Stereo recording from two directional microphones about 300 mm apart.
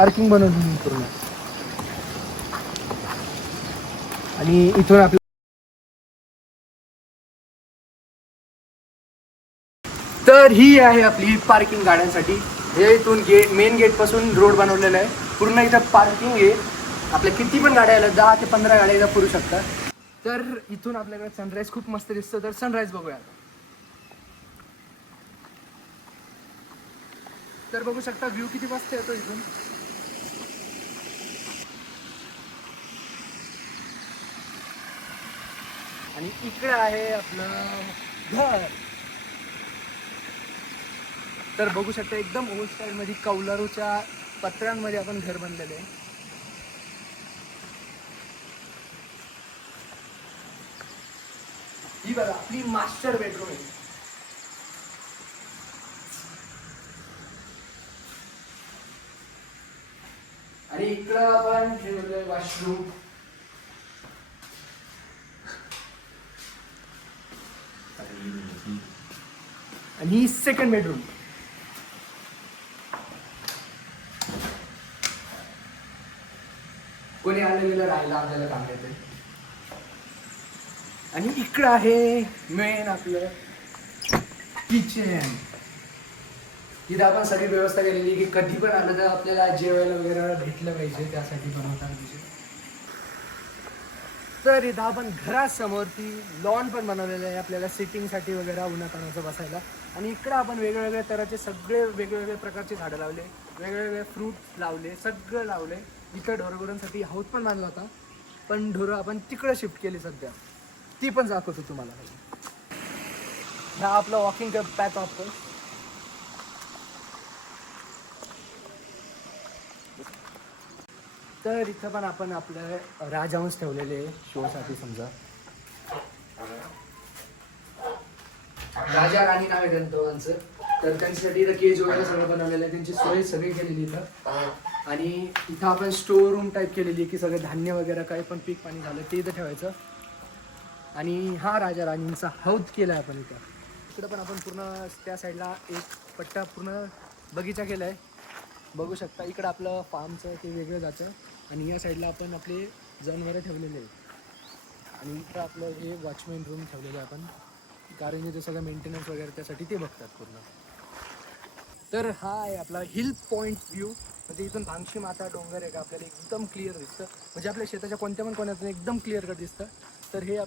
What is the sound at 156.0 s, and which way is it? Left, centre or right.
Speech, centre.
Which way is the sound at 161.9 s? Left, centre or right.
Centre.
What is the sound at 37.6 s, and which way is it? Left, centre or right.
Speech, left.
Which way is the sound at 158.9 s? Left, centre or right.
Centre.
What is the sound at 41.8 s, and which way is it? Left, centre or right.
Speech, left.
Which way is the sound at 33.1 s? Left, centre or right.
Right.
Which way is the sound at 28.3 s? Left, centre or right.
Right.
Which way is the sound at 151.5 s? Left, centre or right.
Left.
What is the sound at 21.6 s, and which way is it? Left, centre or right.
Speech, centre.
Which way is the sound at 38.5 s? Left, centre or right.
Left.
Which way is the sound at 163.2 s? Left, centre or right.
Centre.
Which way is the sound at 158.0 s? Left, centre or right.
Centre.